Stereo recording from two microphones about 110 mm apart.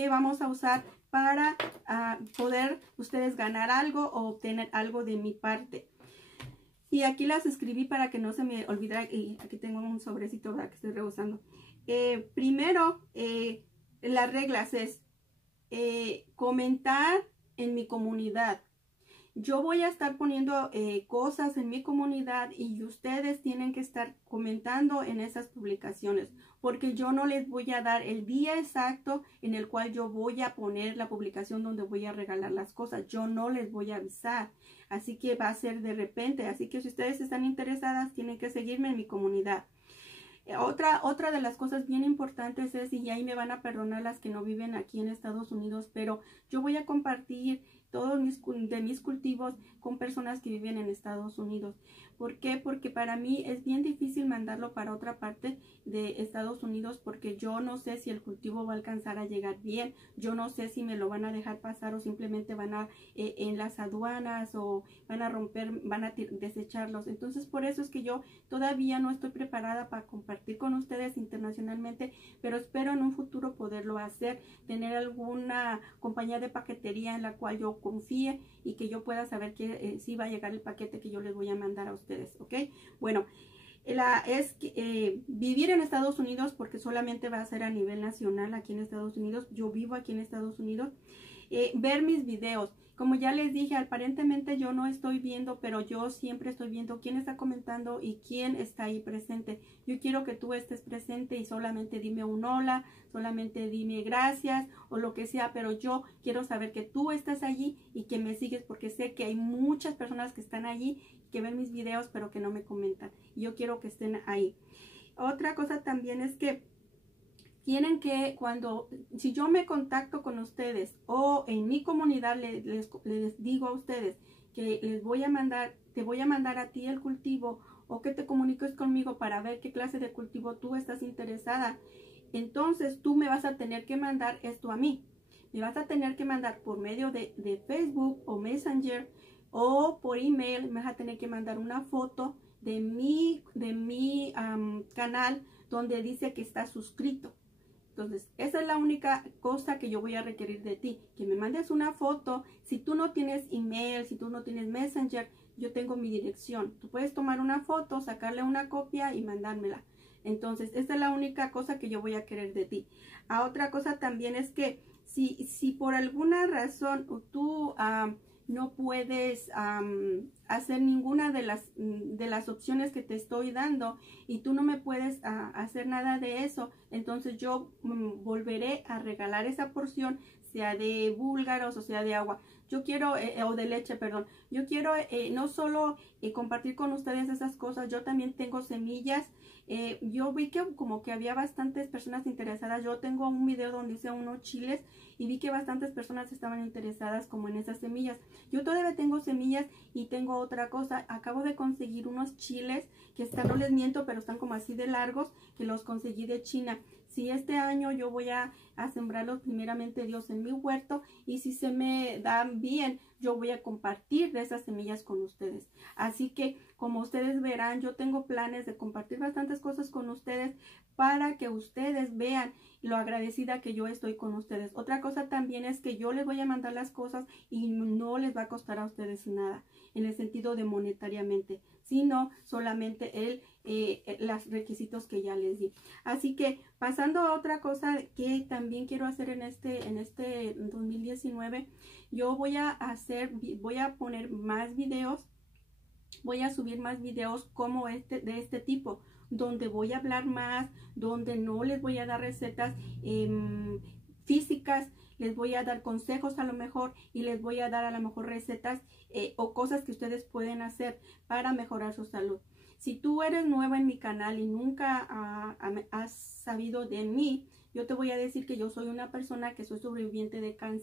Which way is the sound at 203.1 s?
20° right (ahead or behind).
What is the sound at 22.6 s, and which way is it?
Speech, 20° right (ahead or behind).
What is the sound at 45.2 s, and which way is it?
Speech, 20° right (ahead or behind).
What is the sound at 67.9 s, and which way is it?
Speech, 20° right (ahead or behind).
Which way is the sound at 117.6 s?
20° right (ahead or behind).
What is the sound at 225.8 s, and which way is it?
Speech, 20° right (ahead or behind).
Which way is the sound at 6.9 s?
20° right (ahead or behind).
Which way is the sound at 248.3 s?
20° right (ahead or behind).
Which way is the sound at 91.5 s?
20° right (ahead or behind).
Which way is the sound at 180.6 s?
20° right (ahead or behind).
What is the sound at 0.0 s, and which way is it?
A woman's voice, 25° right (ahead or behind).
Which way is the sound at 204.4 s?
25° right (ahead or behind).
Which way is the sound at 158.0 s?
20° right (ahead or behind).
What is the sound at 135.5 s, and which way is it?
A woman's voice, 20° right (ahead or behind).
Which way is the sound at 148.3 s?
20° right (ahead or behind).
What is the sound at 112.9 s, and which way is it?
A woman's voice, 20° right (ahead or behind).